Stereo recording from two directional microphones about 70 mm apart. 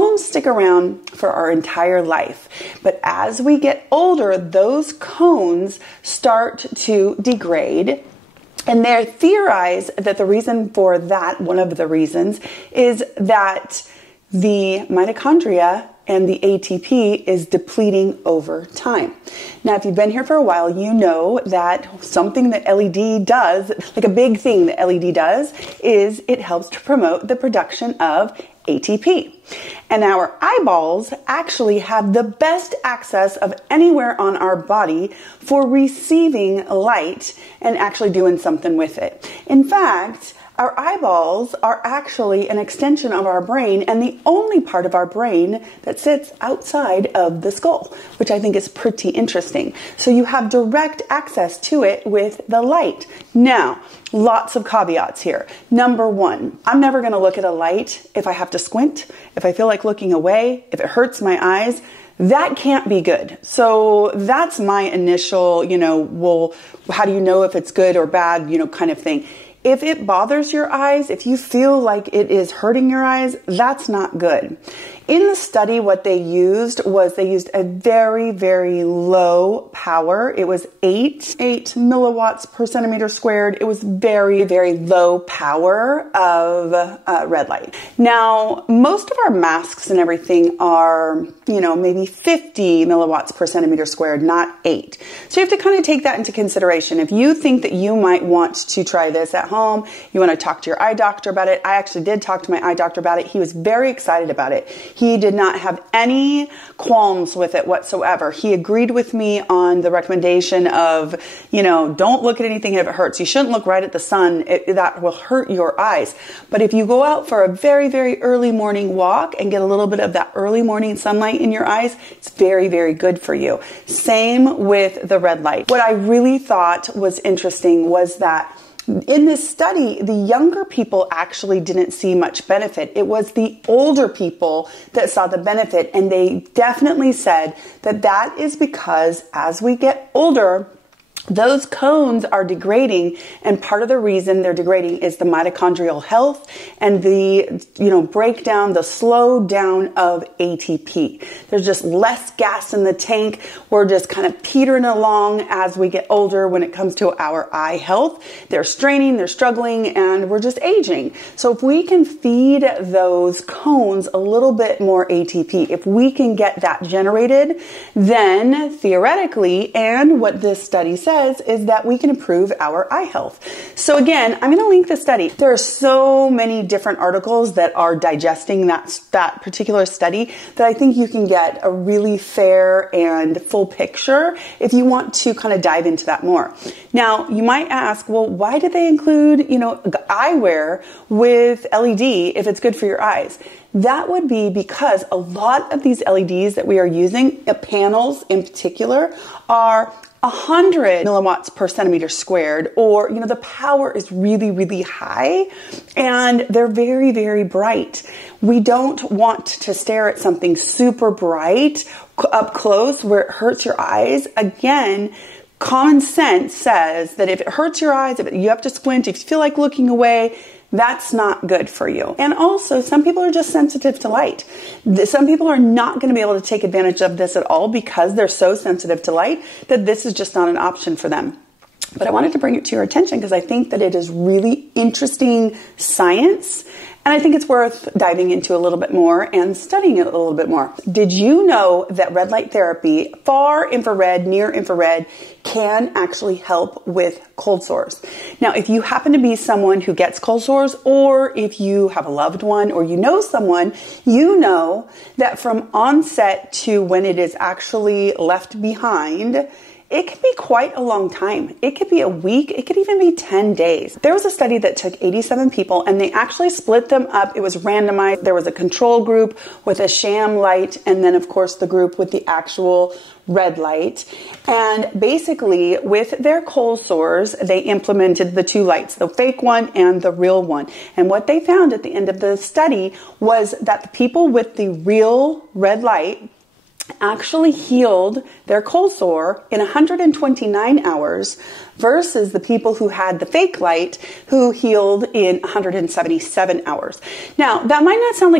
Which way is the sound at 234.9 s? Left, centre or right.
Right.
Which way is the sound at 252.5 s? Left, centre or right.
Centre.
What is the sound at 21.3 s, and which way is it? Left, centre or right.
Speech, centre.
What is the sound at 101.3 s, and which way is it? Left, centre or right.
A woman's voice, right.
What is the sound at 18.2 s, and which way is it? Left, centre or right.
Speech, right.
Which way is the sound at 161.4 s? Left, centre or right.
Right.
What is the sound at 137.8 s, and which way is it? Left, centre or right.
Speech, right.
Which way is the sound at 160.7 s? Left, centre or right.
Right.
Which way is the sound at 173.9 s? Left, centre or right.
Centre.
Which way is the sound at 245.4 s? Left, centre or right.
Right.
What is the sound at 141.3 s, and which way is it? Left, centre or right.
Speech, centre.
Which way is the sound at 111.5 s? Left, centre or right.
Right.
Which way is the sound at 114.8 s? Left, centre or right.
Right.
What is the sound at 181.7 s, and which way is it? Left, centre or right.
Speech, right.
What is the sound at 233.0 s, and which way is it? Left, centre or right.
Speech, right.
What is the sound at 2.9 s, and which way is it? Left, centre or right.
Speech, right.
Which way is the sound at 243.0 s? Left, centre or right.
Right.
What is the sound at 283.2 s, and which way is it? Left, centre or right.
A woman's voice, right.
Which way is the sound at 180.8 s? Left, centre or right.
Right.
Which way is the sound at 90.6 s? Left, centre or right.
Right.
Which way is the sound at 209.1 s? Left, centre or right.
Centre.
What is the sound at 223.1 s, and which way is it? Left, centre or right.
Speech, right.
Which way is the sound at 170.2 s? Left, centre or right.
Right.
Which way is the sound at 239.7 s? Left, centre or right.
Right.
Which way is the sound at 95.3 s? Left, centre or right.
Right.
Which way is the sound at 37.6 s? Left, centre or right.
Right.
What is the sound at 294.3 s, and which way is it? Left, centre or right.
Speech, right.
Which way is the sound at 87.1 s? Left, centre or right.
Right.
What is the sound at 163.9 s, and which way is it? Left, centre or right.
Speech, right.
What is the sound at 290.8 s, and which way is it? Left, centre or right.
A woman's voice, right.